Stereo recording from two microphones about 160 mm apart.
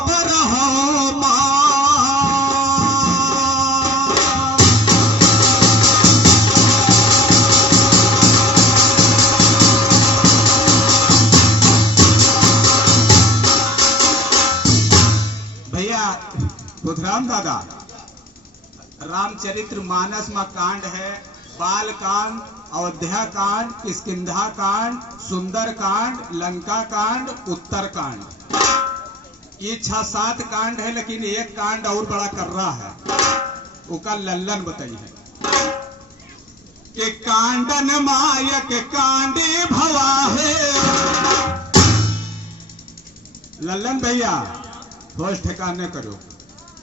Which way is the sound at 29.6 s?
20° right (ahead or behind).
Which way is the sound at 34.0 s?
20° right (ahead or behind).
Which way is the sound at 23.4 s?
20° right (ahead or behind).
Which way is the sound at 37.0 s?
20° right (ahead or behind).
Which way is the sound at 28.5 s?
20° right (ahead or behind).